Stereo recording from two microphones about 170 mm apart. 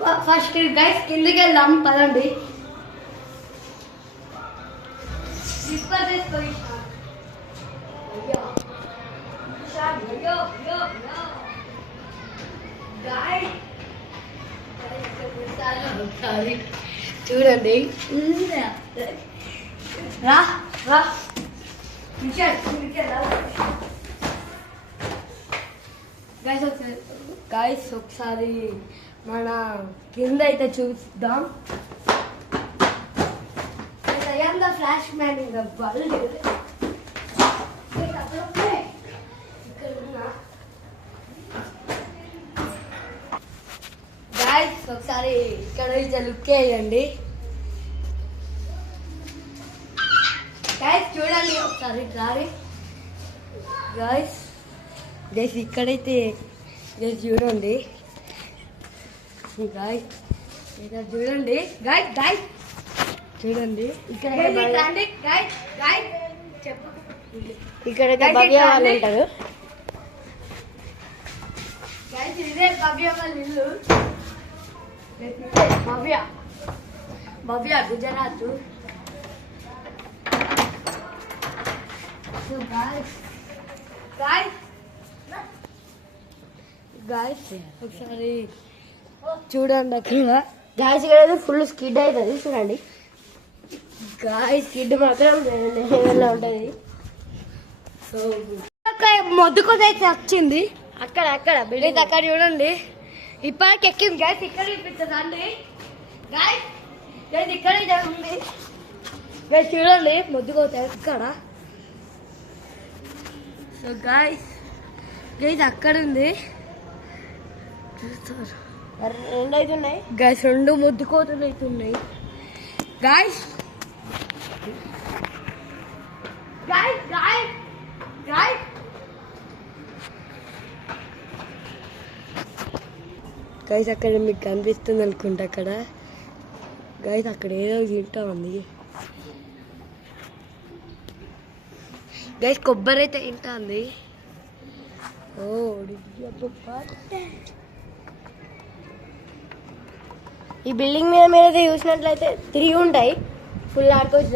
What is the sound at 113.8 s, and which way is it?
A woman's voice, 85° left.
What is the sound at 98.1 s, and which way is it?
Speech, 80° right.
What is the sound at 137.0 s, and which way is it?
Speech, 20° right (ahead or behind).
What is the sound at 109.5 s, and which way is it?
A woman's voice, 30° left (ahead or behind).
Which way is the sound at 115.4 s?
85° left.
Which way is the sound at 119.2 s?
35° left (ahead or behind).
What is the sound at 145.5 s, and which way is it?
Speech, 25° right (ahead or behind).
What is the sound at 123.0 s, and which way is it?
A woman's voice, 65° left (ahead or behind).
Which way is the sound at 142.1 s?
20° right (ahead or behind).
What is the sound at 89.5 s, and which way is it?
A woman's voice, 20° left (ahead or behind).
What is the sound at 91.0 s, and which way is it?
A woman's voice, 15° right (ahead or behind).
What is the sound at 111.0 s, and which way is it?
A woman's voice, 55° left (ahead or behind).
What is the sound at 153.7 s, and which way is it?
A woman's voice, 40° left (ahead or behind).